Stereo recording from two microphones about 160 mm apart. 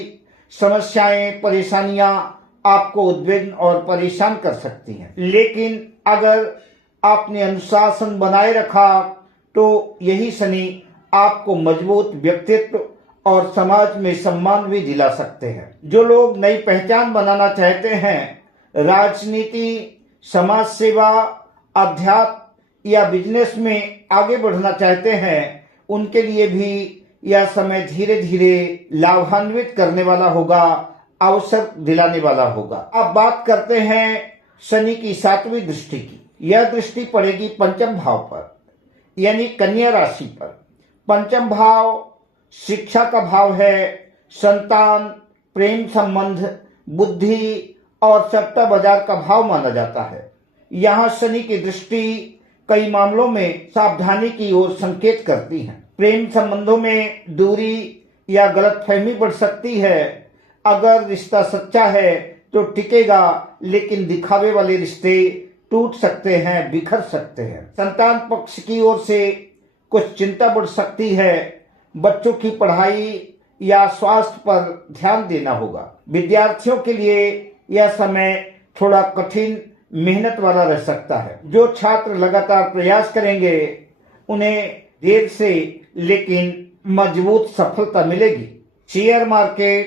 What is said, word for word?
समस्याएं, परेशानियां आपको उद्विग्न और परेशान कर सकती हैं, लेकिन अगर आपने अनुशासन बनाए रखा तो यही शनि आपको मजबूत व्यक्तित्व और समाज में सम्मान भी दिला सकते हैं। जो लोग नई पहचान बनाना चाहते हैं, राजनीति, समाज सेवा, अध्यात्म या बिजनेस में आगे बढ़ना चाहते हैं, उनके लिए भी यह समय धीरे धीरे लाभान्वित करने वाला होगा, अवसर दिलाने वाला होगा। अब बात करते हैं शनि की सातवीं दृष्टि की। यह दृष्टि पड़ेगी पंचम भाव पर, यानी कन्या राशि पर। पंचम भाव शिक्षा का भाव है, संतान, प्रेम संबंध, बुद्धि और सट्टा बाजार का भाव माना जाता है। यहाँ शनि की दृष्टि कई मामलों में सावधानी की ओर संकेत करती है। प्रेम संबंधों में दूरी या गलतफहमी बढ़ सकती है। अगर रिश्ता सच्चा है तो टिकेगा, लेकिन दिखावे वाले रिश्ते टूट सकते हैं, बिखर सकते हैं। संतान पक्ष की ओर से कुछ चिंता बढ़ सकती है। बच्चों की पढ़ाई या स्वास्थ्य पर ध्यान देना होगा। विद्यार्थियों के लिए यह समय थोड़ा कठिन, मेहनत वाला रह सकता है। जो छात्र लगातार प्रयास करेंगे उन्हें देर से लेकिन मजबूत सफलता मिलेगी। Share market,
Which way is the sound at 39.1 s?
45° right (ahead or behind).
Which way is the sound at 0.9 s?
45° right (ahead or behind).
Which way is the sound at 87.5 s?
45° right (ahead or behind).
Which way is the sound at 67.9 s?
45° right (ahead or behind).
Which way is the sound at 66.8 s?
45° right (ahead or behind).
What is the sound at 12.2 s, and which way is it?
Speech, 45° right (ahead or behind).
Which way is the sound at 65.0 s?
40° right (ahead or behind).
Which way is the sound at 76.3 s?
45° right (ahead or behind).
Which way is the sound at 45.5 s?
45° right (ahead or behind).